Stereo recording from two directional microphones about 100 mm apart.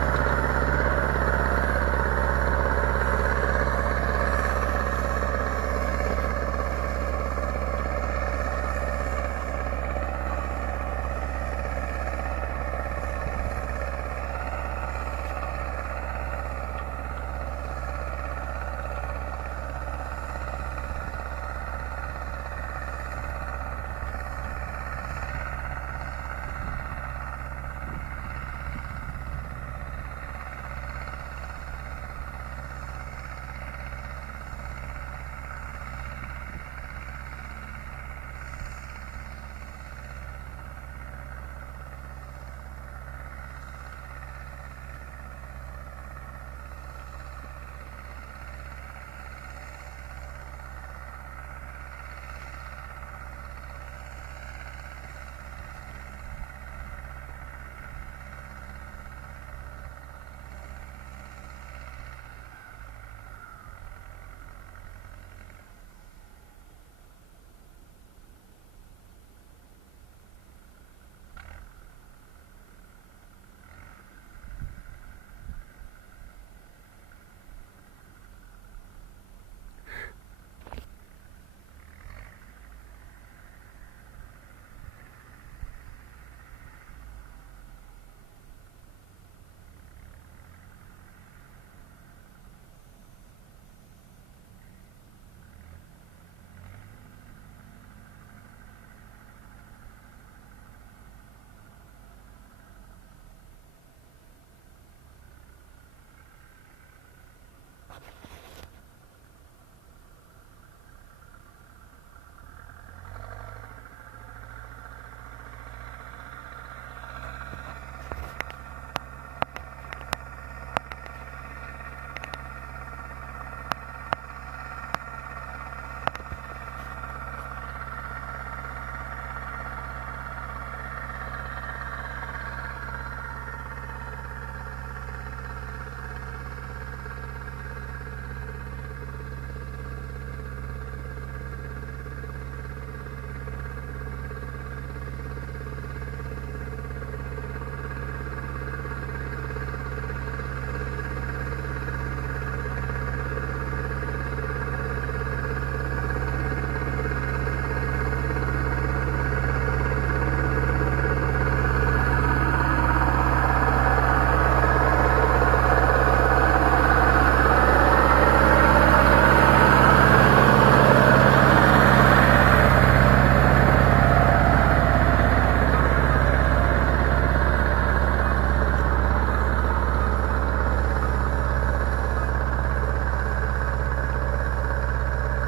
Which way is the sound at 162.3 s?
55° left (ahead or behind).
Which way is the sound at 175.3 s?
20° left (ahead or behind).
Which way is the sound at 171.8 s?
25° left (ahead or behind).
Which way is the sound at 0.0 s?
50° left (ahead or behind).